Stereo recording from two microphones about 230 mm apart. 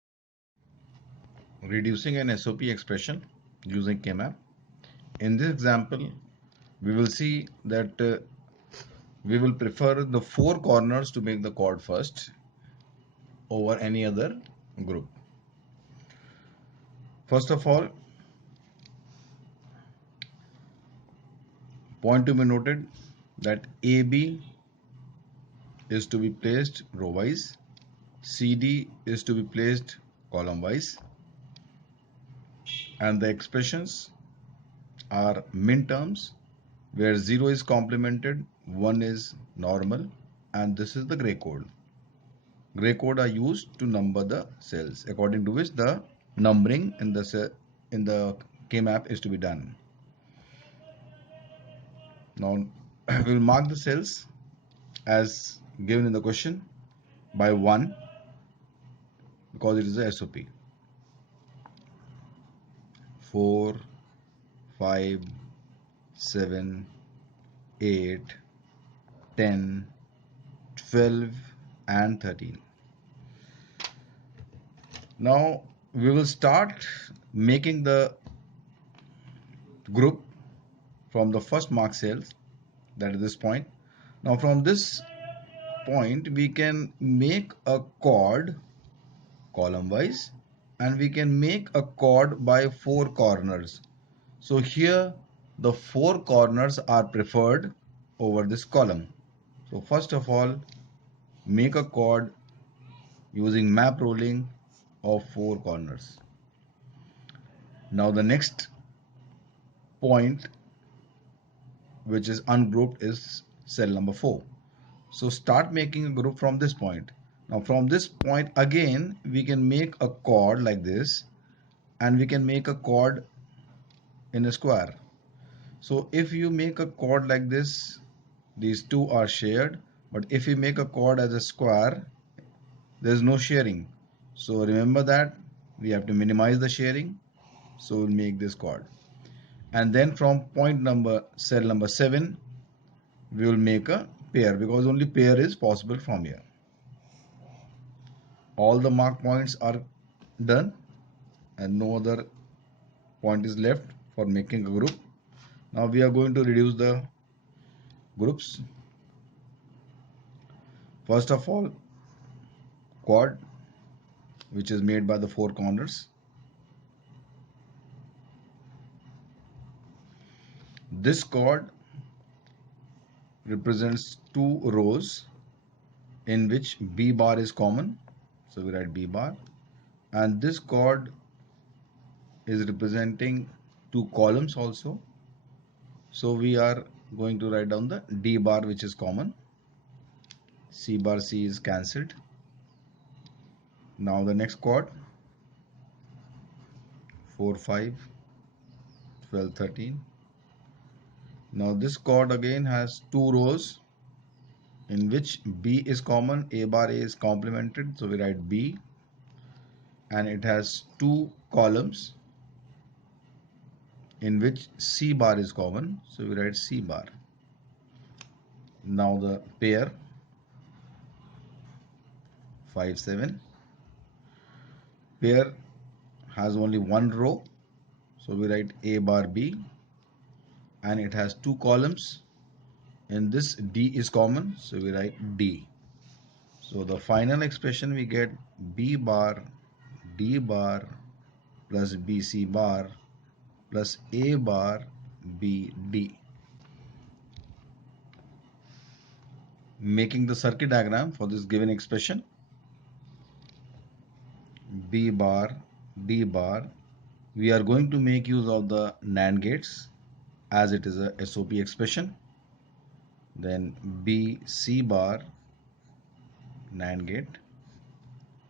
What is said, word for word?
Reducing an S O P expression using K-map. In this example, we will see that uh, we will prefer the four corners to make the chord first over any other group. First of all, point to be noted that A B is to be placed row wise, C D is to be placed column wise, and the expressions are min terms where zero is complemented, one is normal, and this is the gray code. Gray code are used to number the cells, according to which the numbering in the cell, in the K-map is to be done. Now we will mark the cells as given in the question by one because it is a S O P. four, five, seven, eight, ten, twelve and thirteen. Now we will start making the group from the first mark cells, that is this point. Now from this point we can make a chord column wise and we can make a chord by four corners. So here the four corners are preferred over this column. So first of all, make a chord using map rolling of four corners. Now the next point, which is ungrouped, is cell number four. So start making a group from this point. Now from this point again we can make a chord like this, and we can make a chord in a square. So if you make a chord like this, these two are shared, but if you make a chord as a square, there is no sharing. So remember that we have to minimize the sharing. So we'll make this chord, and then from point number cell number seven we will make a pair, because only pair is possible from here. All the mark points are done and no other point is left for making a group. Now we are going to reduce the groups. First of all, chord, which is made by the four corners. This chord represents two rows in which B bar is common, so we write B bar, and this chord is representing two columns also, so we are going to write down the D bar, which is common. C bar C is cancelled. Now the next chord, four, five, twelve, thirteen. Now this chord again has two rows in which B is common, A bar A is complemented, so we write B, and it has two columns in which C bar is common, so we write C bar. Now the pair, five, seven. Pair has only one row, so we write A bar B, and it has two columns. In this D is common, so we write D. So the final expression we get B bar D bar plus B C bar plus A bar B D. Making the circuit diagram for this given expression, B bar D bar, we are going to make use of the NAND gates as it is a S O P expression. Then B C bar NAND gate,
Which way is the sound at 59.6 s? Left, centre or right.
Right.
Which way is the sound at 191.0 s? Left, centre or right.
Right.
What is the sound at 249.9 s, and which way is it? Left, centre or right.
Speech, right.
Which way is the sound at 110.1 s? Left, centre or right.
Right.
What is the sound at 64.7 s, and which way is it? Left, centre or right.
Speech, right.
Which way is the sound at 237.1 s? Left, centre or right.
Right.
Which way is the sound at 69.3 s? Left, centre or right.
Right.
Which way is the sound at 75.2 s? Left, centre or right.
Right.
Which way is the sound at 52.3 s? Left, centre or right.
Right.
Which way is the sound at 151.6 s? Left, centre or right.
Right.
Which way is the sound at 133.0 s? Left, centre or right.
Right.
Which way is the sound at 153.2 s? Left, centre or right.
Right.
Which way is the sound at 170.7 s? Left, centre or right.
Right.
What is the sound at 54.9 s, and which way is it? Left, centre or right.
Clicking, right.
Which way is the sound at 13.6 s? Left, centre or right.
Right.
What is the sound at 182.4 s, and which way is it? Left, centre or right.
Speech, right.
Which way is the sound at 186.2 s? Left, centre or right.
Right.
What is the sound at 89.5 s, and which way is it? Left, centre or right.
Speech, right.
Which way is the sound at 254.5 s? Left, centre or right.
Right.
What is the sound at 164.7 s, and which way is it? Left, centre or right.
Speech, right.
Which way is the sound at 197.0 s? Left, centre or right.
Right.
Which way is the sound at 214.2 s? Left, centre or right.
Right.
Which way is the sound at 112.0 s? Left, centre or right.
Right.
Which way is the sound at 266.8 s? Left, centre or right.
Right.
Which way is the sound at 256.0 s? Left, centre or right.
Right.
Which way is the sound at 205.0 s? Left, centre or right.
Right.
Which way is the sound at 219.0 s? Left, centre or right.
Right.